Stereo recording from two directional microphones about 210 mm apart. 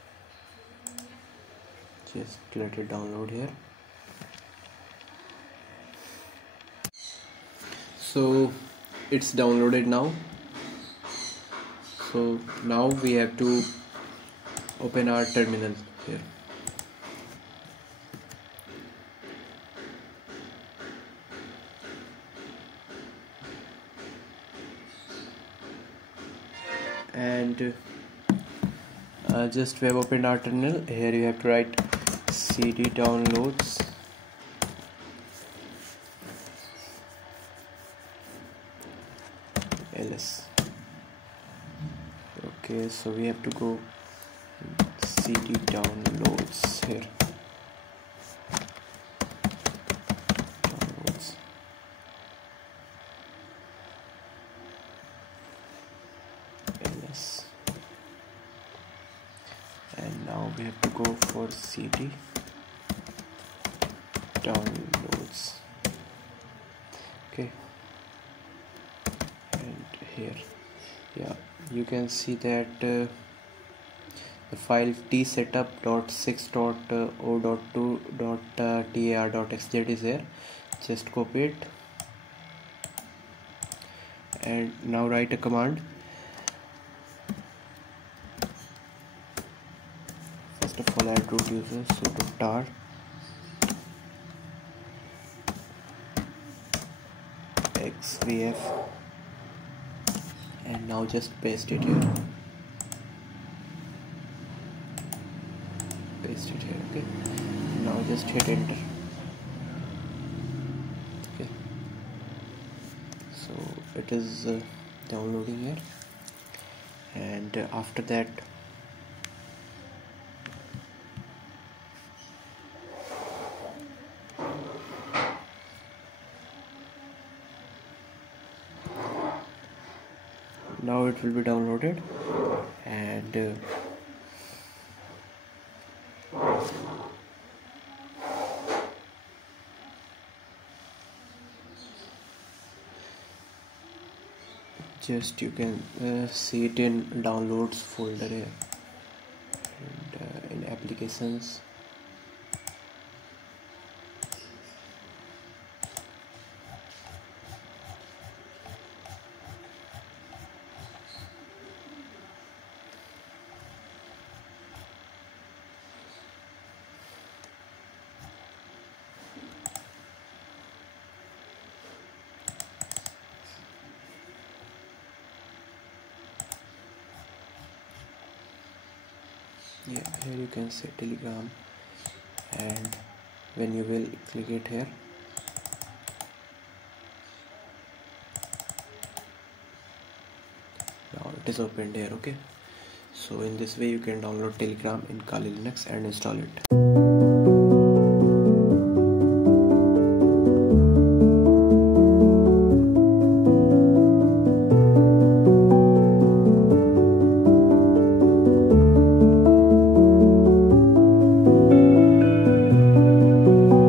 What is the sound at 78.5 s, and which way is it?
Speech, 25° right (ahead or behind).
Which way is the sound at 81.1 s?
20° right (ahead or behind).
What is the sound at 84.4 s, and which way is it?
Speech, 30° right (ahead or behind).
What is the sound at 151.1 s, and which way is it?
Speech, 15° right (ahead or behind).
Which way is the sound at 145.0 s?
20° right (ahead or behind).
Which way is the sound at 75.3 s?
20° right (ahead or behind).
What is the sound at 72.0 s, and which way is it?
Speech, 20° right (ahead or behind).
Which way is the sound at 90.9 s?
40° left (ahead or behind).